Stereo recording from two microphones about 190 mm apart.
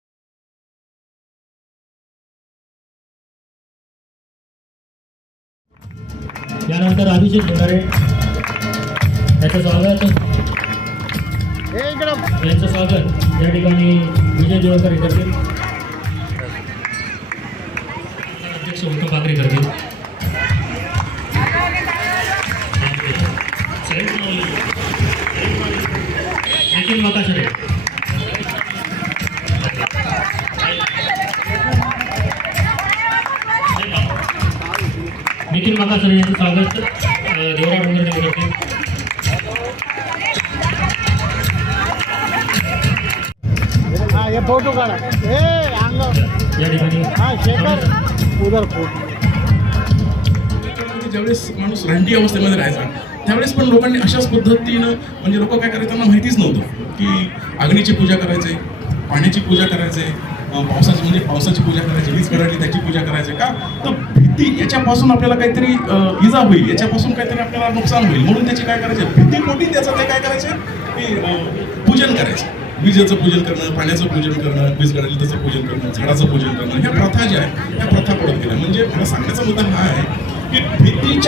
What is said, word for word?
यानंतर अभिषेक भंडारे याचं स्वागत यांचं स्वागत या ठिकाणी विजय देवकर करतील, अध्यक्ष उद्धव ठाकरे करतील. निखिल मकाशरे निखिल मकाशरे यांचं स्वागत देवरा डोंगर देव करतील. फोटो काढा या ठिकाणी उदर फोटो. ज्यावेळेस माणूस रानटी अवस्थेमध्ये राहायचा त्यावेळेस पण लोकांनी अशाच पद्धतीनं म्हणजे लोक काय करायचं त्यांना माहितीच नव्हतं की अग्नीची पूजा करायचे, पाण्याची पूजा करायचे, पावसाची म्हणजे पावसाची पूजा करायची, वीज कडाली त्याची पूजा करायची. का तर भीती याच्यापासून आपल्याला काहीतरी इजा होईल, याच्यापासून काहीतरी आपल्याला नुकसान होईल म्हणून त्याची काय करायचे भीतीपोटी त्याचं ते काय करायचे की पूजन करायचे. विजेचं पूजन करणं, पाण्याचं पूजन करणं, वीज कडाली त्याचं पूजन करणं, झाडाचं पूजन करणं, ह्या प्रथा ज्या आहेत ह्या प्रथा पडत गेल्या. म्हणजे मला सांगण्याचा मुद्दा हा आहे की भीतीच्या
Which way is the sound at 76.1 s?
65° left (ahead or behind).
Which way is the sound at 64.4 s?
5° right (ahead or behind).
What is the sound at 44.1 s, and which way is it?
Run, 35° right (ahead or behind).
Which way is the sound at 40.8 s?
65° left (ahead or behind).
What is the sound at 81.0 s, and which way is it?
A man's voice, 65° left (ahead or behind).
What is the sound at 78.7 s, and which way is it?
Speech, 70° left (ahead or behind).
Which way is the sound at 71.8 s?
60° left (ahead or behind).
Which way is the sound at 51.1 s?
70° left (ahead or behind).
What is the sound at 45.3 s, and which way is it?
Music, 35° right (ahead or behind).